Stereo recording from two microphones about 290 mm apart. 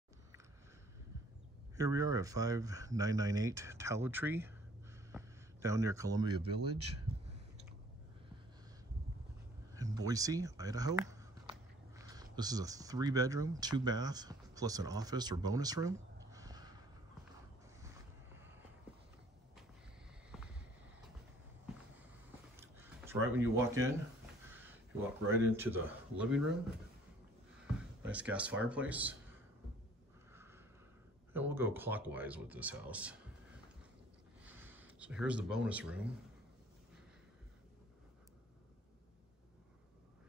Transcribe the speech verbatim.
Here we are at five nine nine eight Tallow Tree down near Columbia Village in Boise, Idaho. This is a three bedroom, two bath, plus an office or bonus room. So right when you walk in, you walk right into the living room. Nice gas fireplace. And we'll go clockwise with this house. So here's the bonus room.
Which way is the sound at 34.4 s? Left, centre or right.
Centre.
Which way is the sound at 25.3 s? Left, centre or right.
Centre.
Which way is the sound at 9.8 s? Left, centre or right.
Centre.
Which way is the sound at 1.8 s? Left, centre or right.
Centre.